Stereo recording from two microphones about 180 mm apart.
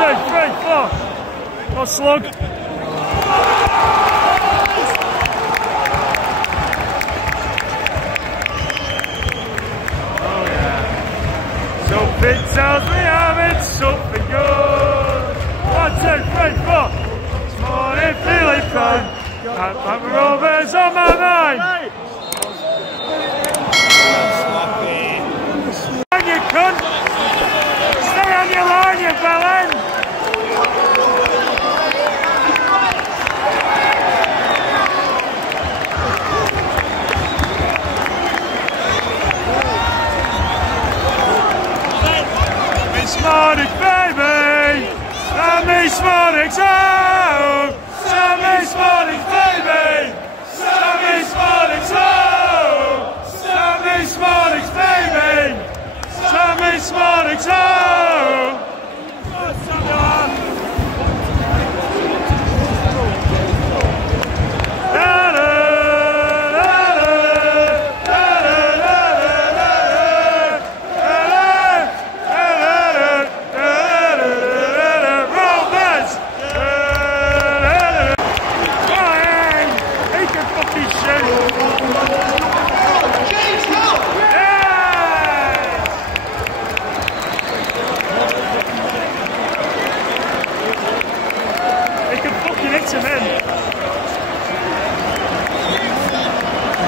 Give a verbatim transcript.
Three, four. Go slug. Oh yeah. Something tells me I'm in something good. One, two, three, four. This morning feeling fine. Got my Rovers on my mind. And you cunt. Stay on your line, you bellend. Smartic baby, send me Smartic's home. Send me Smartic's baby, send me Smartic's home. Send me Smartic's baby, send me Smartic's home. Him in.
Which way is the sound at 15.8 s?
10° right (ahead or behind).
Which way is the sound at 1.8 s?
10° right (ahead or behind).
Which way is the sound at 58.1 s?
Centre (ahead or behind).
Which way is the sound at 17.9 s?
5° right (ahead or behind).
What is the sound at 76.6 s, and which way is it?
Sheep, centre (ahead or behind).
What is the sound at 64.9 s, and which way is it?
Music, 10° right (ahead or behind).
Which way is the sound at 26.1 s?
Centre (ahead or behind).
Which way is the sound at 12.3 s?
10° right (ahead or behind).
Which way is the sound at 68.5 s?
70° right (ahead or behind).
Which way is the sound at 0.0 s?
10° right (ahead or behind).